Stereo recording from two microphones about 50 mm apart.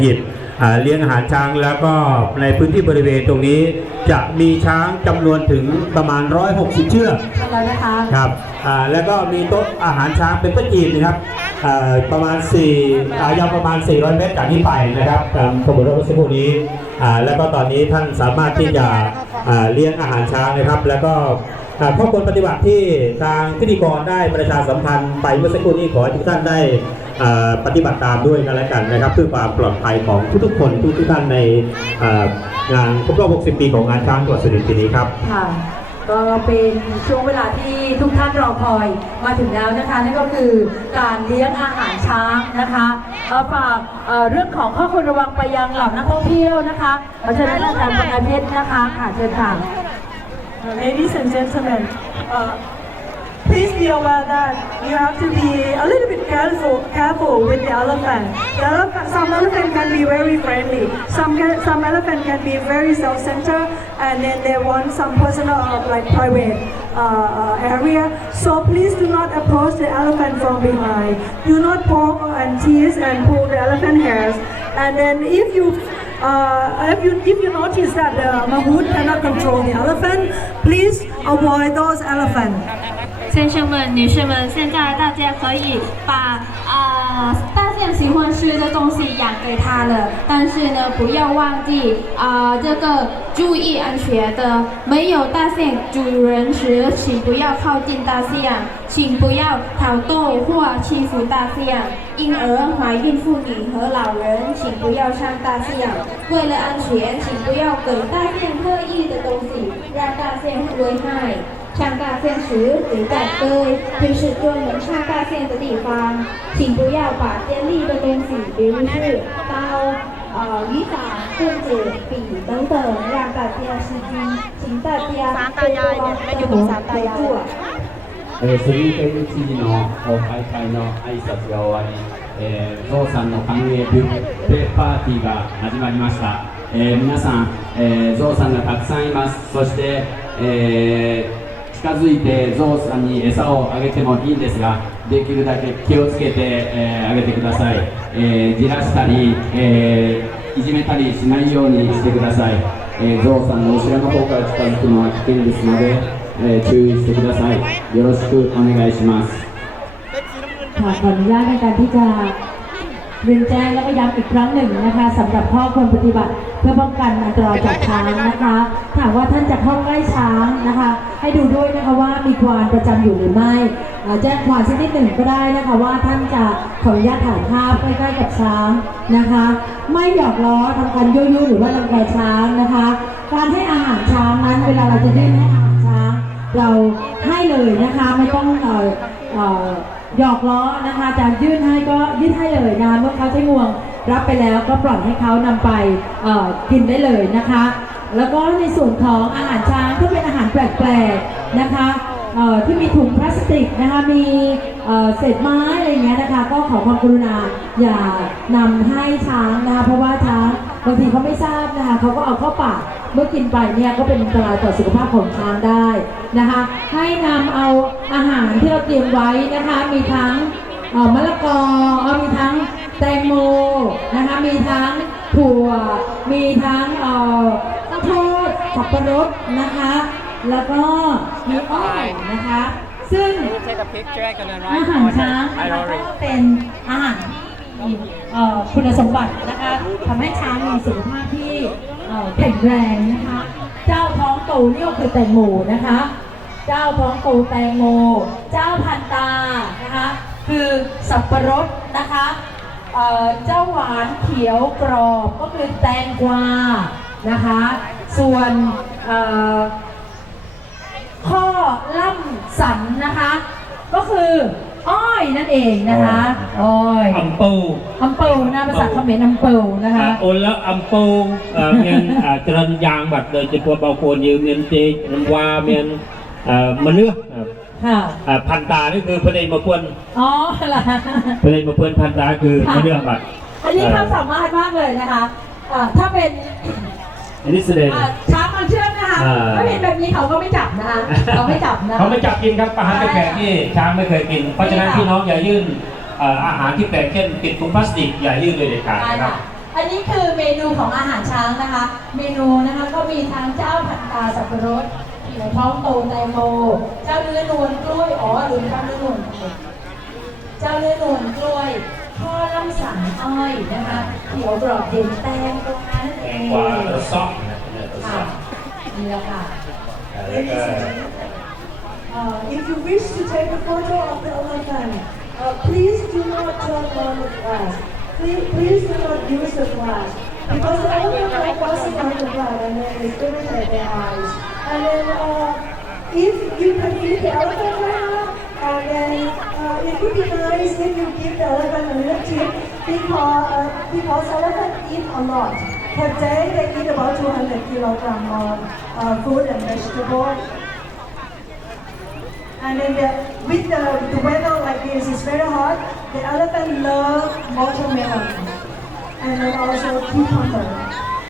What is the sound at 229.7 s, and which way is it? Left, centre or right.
A woman's voice, right.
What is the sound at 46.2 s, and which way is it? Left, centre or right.
Speech, left.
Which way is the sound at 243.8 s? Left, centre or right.
Left.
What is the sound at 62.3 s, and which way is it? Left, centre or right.
A woman's voice, right.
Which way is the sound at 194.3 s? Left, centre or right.
Right.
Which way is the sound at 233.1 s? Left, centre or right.
Right.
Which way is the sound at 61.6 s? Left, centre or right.
Right.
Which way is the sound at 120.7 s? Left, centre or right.
Right.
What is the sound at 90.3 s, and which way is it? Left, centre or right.
A woman's voice, right.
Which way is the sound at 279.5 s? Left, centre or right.
Centre.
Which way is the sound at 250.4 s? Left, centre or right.
Left.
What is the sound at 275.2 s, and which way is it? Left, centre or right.
A woman's voice, left.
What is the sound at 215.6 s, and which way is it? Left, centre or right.
A woman's voice, centre.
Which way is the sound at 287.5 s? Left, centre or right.
Left.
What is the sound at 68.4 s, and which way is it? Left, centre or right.
A woman's voice, right.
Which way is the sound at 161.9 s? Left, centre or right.
Right.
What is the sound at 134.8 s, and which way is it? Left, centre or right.
A woman's voice, right.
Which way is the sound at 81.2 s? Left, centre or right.
Centre.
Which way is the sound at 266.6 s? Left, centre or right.
Left.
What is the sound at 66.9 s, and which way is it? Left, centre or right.
Speech, right.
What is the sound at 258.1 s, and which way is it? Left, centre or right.
A woman's voice, left.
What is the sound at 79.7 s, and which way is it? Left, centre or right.
A woman's voice, left.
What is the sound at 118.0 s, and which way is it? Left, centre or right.
Speech, right.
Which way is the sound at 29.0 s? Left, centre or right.
Left.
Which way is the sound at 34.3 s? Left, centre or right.
Left.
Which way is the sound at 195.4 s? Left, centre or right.
Right.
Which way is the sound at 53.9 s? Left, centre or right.
Left.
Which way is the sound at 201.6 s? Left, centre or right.
Right.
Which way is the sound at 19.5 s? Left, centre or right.
Left.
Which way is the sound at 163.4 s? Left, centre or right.
Right.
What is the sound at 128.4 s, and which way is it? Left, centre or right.
Speech, right.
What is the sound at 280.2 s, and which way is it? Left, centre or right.
Speech, left.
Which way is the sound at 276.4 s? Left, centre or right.
Left.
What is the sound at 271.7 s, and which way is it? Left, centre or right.
A woman's voice, centre.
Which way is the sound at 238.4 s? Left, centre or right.
Right.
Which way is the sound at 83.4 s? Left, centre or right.
Right.